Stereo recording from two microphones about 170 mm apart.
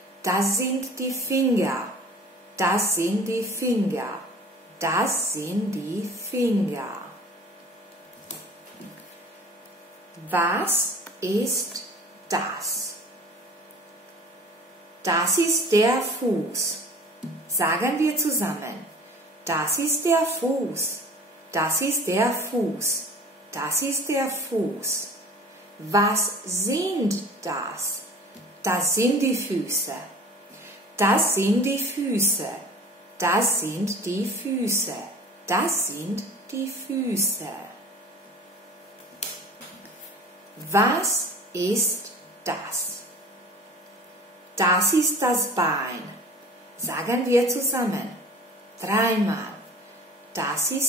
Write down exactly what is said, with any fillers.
Das sind die Finger. Das sind die Finger. Das sind die Finger. Was ist das? Das ist der Fuß. Sagen wir zusammen. Das ist der Fuß. Das ist der Fuß. Das ist der Fuß. Was sind das? Das sind die Füße. Das sind die Füße. Das sind die Füße. Das sind die Füße. Was ist das? Das ist das Bein. Sagen wir zusammen. Dreimal. Das ist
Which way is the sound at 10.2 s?
10° right (ahead or behind).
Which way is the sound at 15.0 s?
20° right (ahead or behind).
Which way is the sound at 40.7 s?
15° right (ahead or behind).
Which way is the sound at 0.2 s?
20° right (ahead or behind).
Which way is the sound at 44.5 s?
15° right (ahead or behind).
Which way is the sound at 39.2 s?
40° left (ahead or behind).